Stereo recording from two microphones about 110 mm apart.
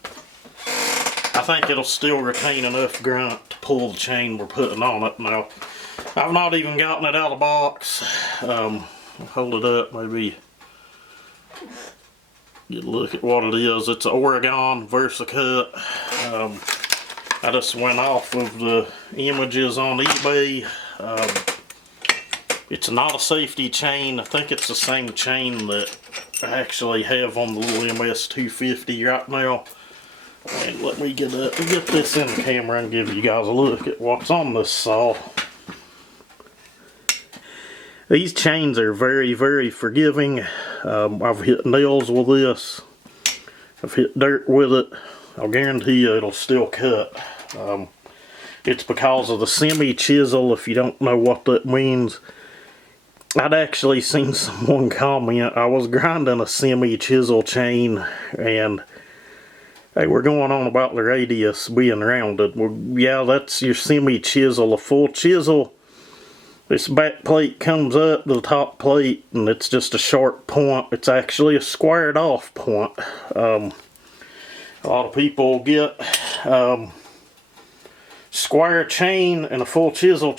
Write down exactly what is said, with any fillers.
I think it'll still retain enough grunt to pull the chain we're putting on it. Now, I've not even gotten it out of the box. Um, hold it up, maybe get a look at what it is. It's an Oregon VersaCut. Um, I just went off of the images on eBay. Um, it's not a safety chain. I think it's the same chain that I actually have on the little M S two fifty right now. And let me get, up, get this in the camera and give you guys a look at what's on this saw. These chains are very, very forgiving. Um, I've hit nails with this. I've hit dirt with it. I'll guarantee you it'll still cut. Um, it's because of the semi-chisel, if you don't know what that means. I'd actually seen someone comment, I was grinding a semi-chisel chain and they were going on about the radius being rounded. Well, yeah, that's your semi-chisel. A full chisel, this back plate comes up to the top plate and it's just a sharp point. It's actually a squared off point. Um, a lot of people get um, square chain and a full chisel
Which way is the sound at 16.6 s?
25° left (ahead or behind).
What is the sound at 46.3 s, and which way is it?
Speech, 25° left (ahead or behind).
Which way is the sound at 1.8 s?
70° left (ahead or behind).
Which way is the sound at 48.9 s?
10° left (ahead or behind).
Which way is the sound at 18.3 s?
30° left (ahead or behind).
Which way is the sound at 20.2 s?
60° left (ahead or behind).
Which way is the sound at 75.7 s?
15° left (ahead or behind).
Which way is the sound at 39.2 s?
30° left (ahead or behind).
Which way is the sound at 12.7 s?
55° left (ahead or behind).